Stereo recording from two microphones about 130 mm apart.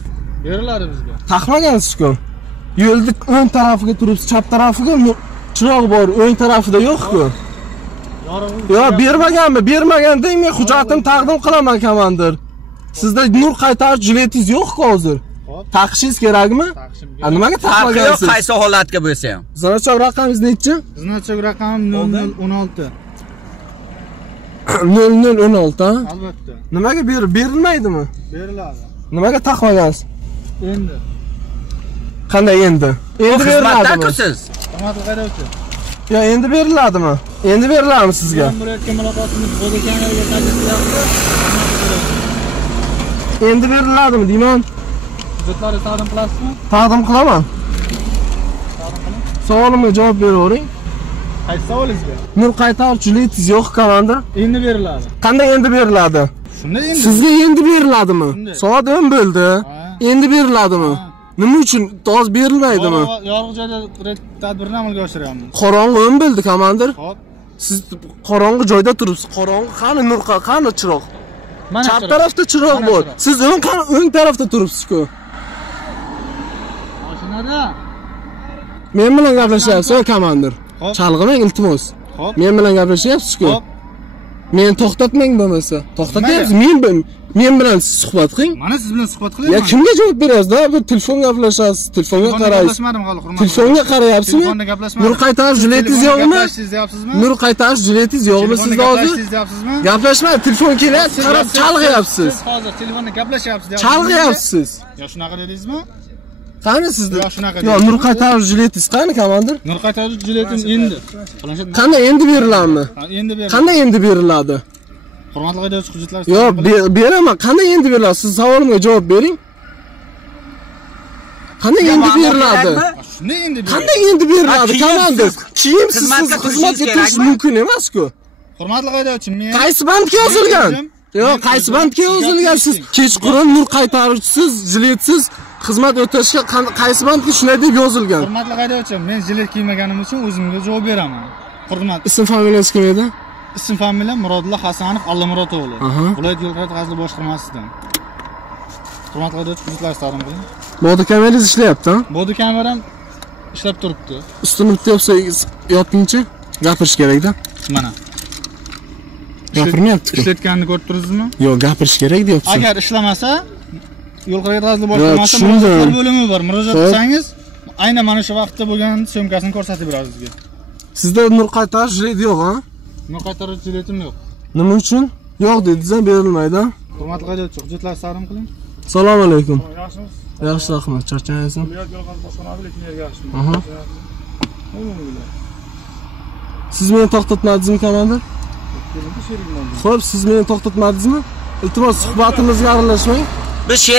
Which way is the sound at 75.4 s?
30° right (ahead or behind).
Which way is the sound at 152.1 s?
75° right (ahead or behind).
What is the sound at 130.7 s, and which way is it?
Speech, 60° right (ahead or behind).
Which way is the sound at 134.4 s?
50° right (ahead or behind).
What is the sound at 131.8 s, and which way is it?
Speech, 75° right (ahead or behind).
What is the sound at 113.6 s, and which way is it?
Speech, 25° right (ahead or behind).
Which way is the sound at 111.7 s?
35° right (ahead or behind).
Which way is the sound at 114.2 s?
50° right (ahead or behind).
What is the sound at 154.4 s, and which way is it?
Speech, 45° right (ahead or behind).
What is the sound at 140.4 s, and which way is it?
Speech, 90° right.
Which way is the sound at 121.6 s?
40° right (ahead or behind).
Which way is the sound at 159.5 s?
90° right.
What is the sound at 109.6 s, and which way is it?
Speech, 75° right (ahead or behind).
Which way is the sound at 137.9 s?
35° right (ahead or behind).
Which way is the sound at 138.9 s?
90° right.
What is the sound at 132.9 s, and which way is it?
Speech, 45° right (ahead or behind).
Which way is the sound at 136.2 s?
30° right (ahead or behind).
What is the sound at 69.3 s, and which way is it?
Speech, 90° left.